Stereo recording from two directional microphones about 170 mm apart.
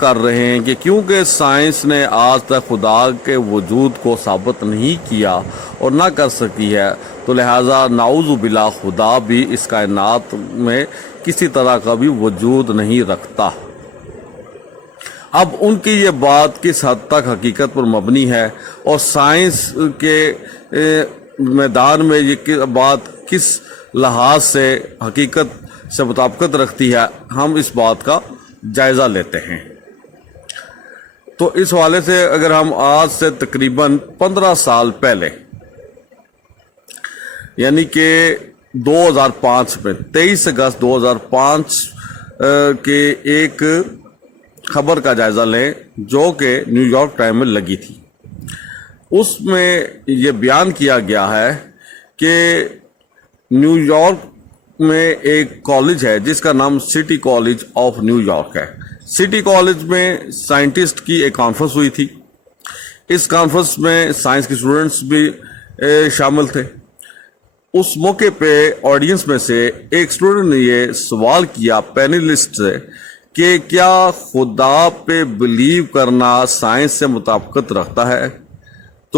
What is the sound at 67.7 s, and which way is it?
A man's voice, 15° left (ahead or behind).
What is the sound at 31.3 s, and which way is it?
A man's voice, 20° left (ahead or behind).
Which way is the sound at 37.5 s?
20° left (ahead or behind).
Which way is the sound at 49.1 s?
15° left (ahead or behind).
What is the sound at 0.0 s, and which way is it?
A man's voice, 25° left (ahead or behind).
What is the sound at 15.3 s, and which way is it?
A man's voice, 25° left (ahead or behind).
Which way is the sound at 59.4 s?
20° left (ahead or behind).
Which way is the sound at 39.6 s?
20° left (ahead or behind).